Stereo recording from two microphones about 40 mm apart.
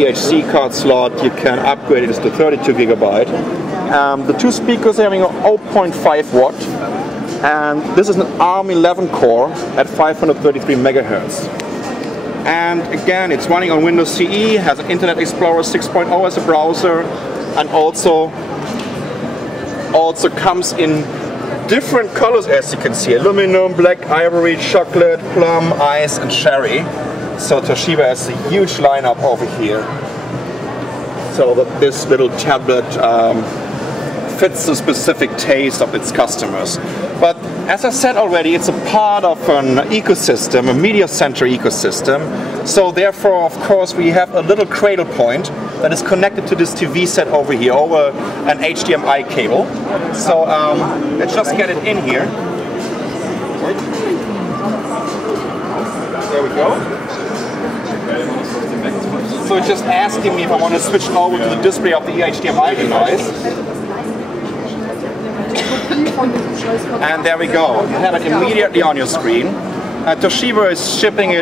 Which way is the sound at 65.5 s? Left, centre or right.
Centre.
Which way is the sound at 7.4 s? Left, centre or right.
Centre.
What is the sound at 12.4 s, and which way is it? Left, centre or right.
Speech, left.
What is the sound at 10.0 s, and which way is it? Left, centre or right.
Speech, left.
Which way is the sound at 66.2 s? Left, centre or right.
Centre.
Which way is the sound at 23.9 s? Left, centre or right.
Centre.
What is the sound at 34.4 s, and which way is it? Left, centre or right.
Speech, centre.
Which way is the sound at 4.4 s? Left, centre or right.
Left.